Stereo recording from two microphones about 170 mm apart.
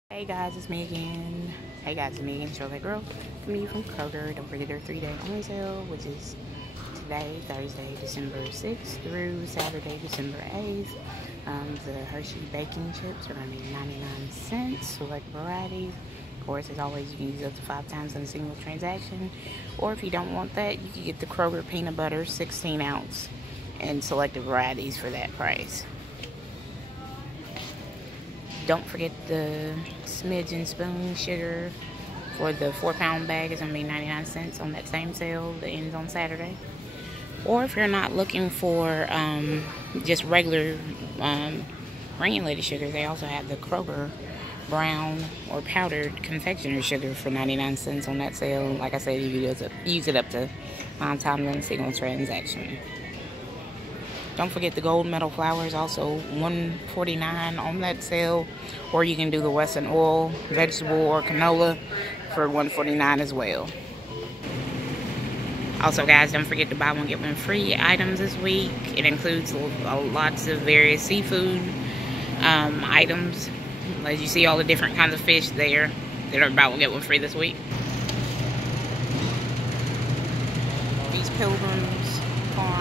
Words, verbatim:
Hey guys, it's me again. Hey guys, it's me again, Charlotte Girl. Coming to you from Kroger. Don't forget their three-day only sale, which is today, Thursday, December sixth through Saturday, December eighth. Um, the Hershey baking chips are going to be ninety-nine cents. Select varieties. Of course, as always, you can use up to five times on a single transaction. Or if you don't want that, you can get the Kroger peanut butter, sixteen ounce, and selected varieties for that price. Don't forget the Smidge and Spoon sugar for the four pound bag is going to be ninety-nine cents on that same sale that ends on Saturday. Or if you're not looking for um, just regular um, granulated sugar, they also have the Kroger brown or powdered confectionery sugar for ninety-nine cents on that sale. Like I said, you can use it, use it up to five times on a single transaction. Don't forget the gold medal flour is also one forty-nine on that sale, or you can do the Western oil, vegetable, or canola for one forty-nine as well. Also, guys, don't forget to buy one get one free items this week. It includes lots of various seafood um, items. As you see, all the different kinds of fish there that are buy one get one free this week. These Pilgrims Farm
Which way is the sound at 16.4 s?
15° right (ahead or behind).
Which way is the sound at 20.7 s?
10° right (ahead or behind).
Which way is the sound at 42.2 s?
Centre (ahead or behind).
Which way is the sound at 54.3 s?
5° right (ahead or behind).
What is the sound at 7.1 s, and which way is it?
Speech, 15° right (ahead or behind).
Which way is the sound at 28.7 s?
5° right (ahead or behind).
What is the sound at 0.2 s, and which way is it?
Speech, 10° right (ahead or behind).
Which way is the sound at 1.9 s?
15° right (ahead or behind).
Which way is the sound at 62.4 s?
Centre (ahead or behind).